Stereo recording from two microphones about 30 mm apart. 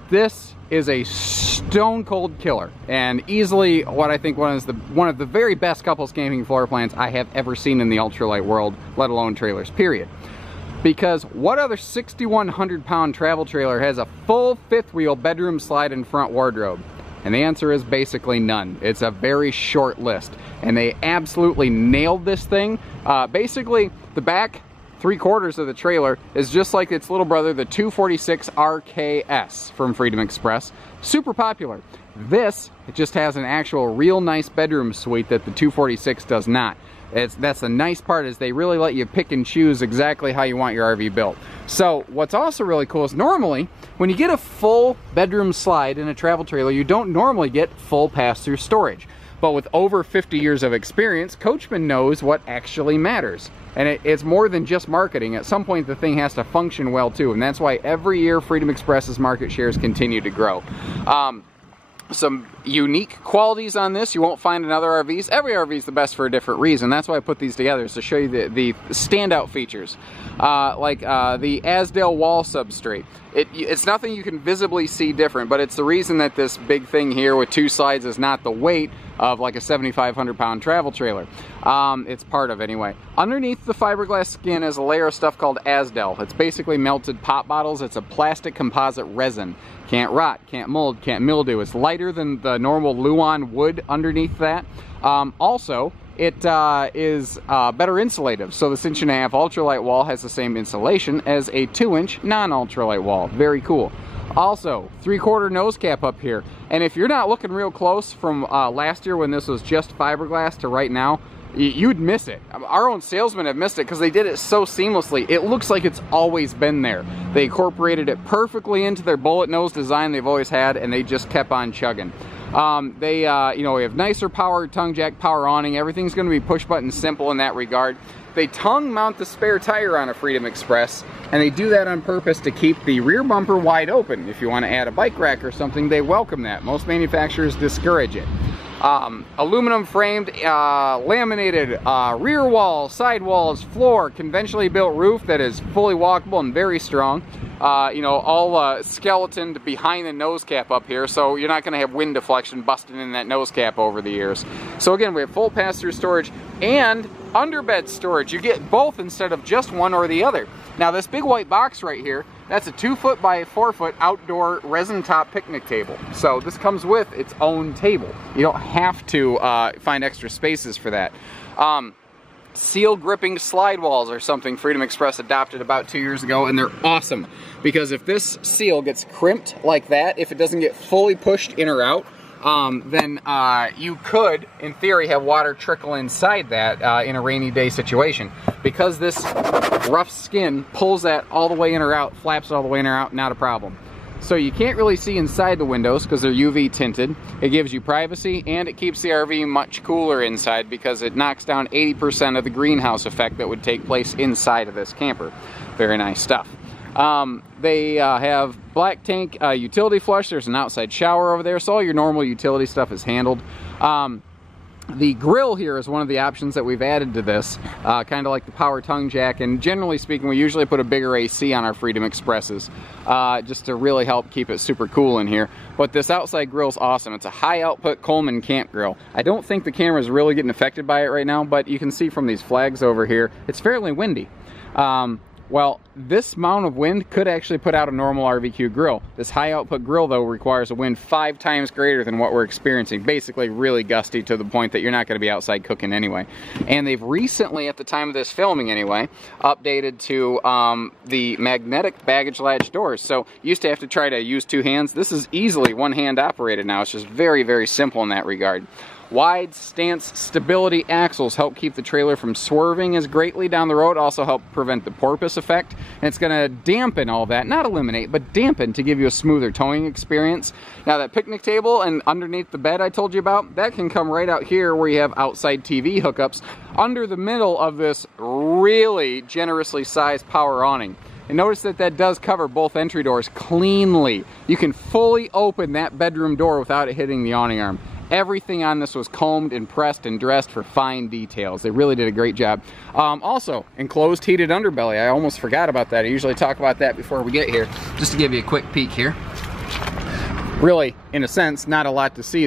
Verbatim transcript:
This is a stone cold killer, and easily what I think one is the one of the very best couples camping floor plans I have ever seen in the ultralight world, let alone trailers, period. Because what other sixty-one hundred pound travel trailer has a full fifth wheel bedroom slide and front wardrobe? And the answer is basically none. It's a very short list, and they absolutely nailed this thing. Uh, basically, the back three quarters of the trailer is just like its little brother, the two forty-six R K S from Freedom Express. Super popular. This, it just has an actual real nice bedroom suite that the two forty-six does not. It's, that's the nice part, is they really let you pick and choose exactly how you want your R V built. So what's also really cool is normally when you get a full bedroom slide in a travel trailer, you don't normally get full pass-through storage. But with over fifty years of experience, Coachmen knows what actually matters. And it, it's more than just marketing. At some point the thing has to function well too, and that's why every year Freedom Express's market shares continue to grow. Um, Some unique qualities on this you won't find in other R Vs. Every R V is the best for a different reason. That's why I put these together, is to show you the, the standout features. Uh, like uh, the Azdel wall substrate. It, it's nothing you can visibly see different, but it's the reason that this big thing here with two slides is not the weight of like a seventy-five hundred pound travel trailer. Um, it's part of anyway. Underneath the fiberglass skin is a layer of stuff called Azdel. It's basically melted pop bottles. It's a plastic composite resin. Can't rot, can't mold, can't mildew. It's lighter than the normal Luan wood underneath that. Um, also, it uh, is uh, better insulative. So this inch and a half ultralight wall has the same insulation as a two inch non-ultralight wall. Very cool. Also, three quarter nose cap up here. And if you're not looking real close from uh, last year when this was just fiberglass to right now, you'd miss it. Our own salesmen have missed it because they did it so seamlessly. It looks like it's always been there. They incorporated it perfectly into their bullet nose design they've always had, and they just kept on chugging. Um, they, uh, you know, we have nicer power tongue jack, power awning. Everything's going to be push button simple in that regard. They tongue mount the spare tire on a Freedom Express, and they do that on purpose to keep the rear bumper wide open. If you want to add a bike rack or something, they welcome that. Most manufacturers discourage it. Um, aluminum framed, uh, laminated uh, rear wall, side walls, floor, conventionally built roof that is fully walkable and very strong. Uh, you know, all uh, skeletoned behind the nose cap up here, so you're not going to have wind deflection busting in that nose cap over the years. So again, we have full pass-through storage and underbed storage. You get both instead of just one or the other. Now this big white box right here, that's a two foot by four foot outdoor resin top pick table. So this comes with its own table. You don't have to uh, find extra spaces for that. Um, seal gripping slide walls are something Freedom Express adopted about two years ago, and they're awesome because if this seal gets crimped like that, if it doesn't get fully pushed in or out, um, then uh, you could, in theory, have water trickle inside that uh, in a rainy day situation. Because this rough skin pulls that all the way in or out, flaps it all the way in or out, not a problem. So you can't really see inside the windows because they're U V tinted. It gives you privacy and it keeps the R V much cooler inside because it knocks down eighty percent of the greenhouse effect that would take place inside of this camper. Very nice stuff. Um, they uh, have black tank uh, utility flush. There's an outside shower over there, so all your normal utility stuff is handled. Um, The grill here is one of the options that we've added to this, uh, kind of like the power tongue jack, and generally speaking we usually put a bigger A C on our Freedom Expresses uh, just to really help keep it super cool in here. But this outside grill is awesome. It's a high output Coleman camp grill. I don't think the camera is really getting affected by it right now, but you can see from these flags over here, it's fairly windy. Um, Well, this amount of wind could actually put out a normal R V Q grill. This high output grill, though, requires a wind five times greater than what we're experiencing. Basically really gusty to the point that you're not going to be outside cooking anyway. And they've recently, at the time of this filming anyway, updated to um, the magnetic baggage latch doors. So you used to have to try to use two hands. This is easily one hand operated now. It's just very, very simple in that regard. Wide stance stability axles help keep the trailer from swerving as greatly down the road, also help prevent the porpoise effect. And it's going to dampen all that, not eliminate, but dampen to give you a smoother towing experience. Now that picnic table and underneath the bed I told you about, that can come right out here where you have outside T V hookups under the middle of this really generously sized power awning. And notice that that does cover both entry doors cleanly. You can fully open that bedroom door without it hitting the awning arm. Everything on this was combed and pressed and dressed for fine details. They really did a great job. Um, also, enclosed heated underbelly. I almost forgot about that. I usually talk about that before we get here. Just to give you a quick peek here. Really, in a sense, not a lot to see.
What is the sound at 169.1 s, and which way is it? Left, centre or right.
Speech, left.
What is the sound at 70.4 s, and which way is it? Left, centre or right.
Speech, left.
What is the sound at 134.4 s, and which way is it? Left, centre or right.
Speech, left.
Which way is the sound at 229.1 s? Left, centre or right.
Left.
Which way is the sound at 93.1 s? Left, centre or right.
Left.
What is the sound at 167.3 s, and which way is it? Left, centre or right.
Speech, left.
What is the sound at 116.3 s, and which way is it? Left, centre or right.
Speech, left.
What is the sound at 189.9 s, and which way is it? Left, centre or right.
Speech, left.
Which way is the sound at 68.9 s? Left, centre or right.
Left.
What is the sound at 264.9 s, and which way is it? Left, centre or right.
Speech, left.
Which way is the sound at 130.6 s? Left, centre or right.
Centre.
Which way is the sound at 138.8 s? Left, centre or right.
Left.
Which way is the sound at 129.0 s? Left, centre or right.
Left.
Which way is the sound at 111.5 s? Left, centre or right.
Left.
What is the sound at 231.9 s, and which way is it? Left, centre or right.
Speech, left.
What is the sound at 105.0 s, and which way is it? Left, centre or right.
Speech, left.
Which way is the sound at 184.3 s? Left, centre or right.
Left.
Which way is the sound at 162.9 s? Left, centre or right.
Left.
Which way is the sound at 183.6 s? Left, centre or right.
Left.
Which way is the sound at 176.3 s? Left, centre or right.
Centre.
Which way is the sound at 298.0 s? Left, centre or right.
Centre.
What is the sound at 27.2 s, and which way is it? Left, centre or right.
Speech, left.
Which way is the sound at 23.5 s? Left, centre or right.
Left.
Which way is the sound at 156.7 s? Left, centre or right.
Left.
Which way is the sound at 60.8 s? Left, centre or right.
Left.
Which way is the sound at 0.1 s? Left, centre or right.
Left.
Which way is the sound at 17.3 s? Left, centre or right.
Left.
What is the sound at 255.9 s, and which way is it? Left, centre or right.
Speech, left.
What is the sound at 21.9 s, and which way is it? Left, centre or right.
Speech, left.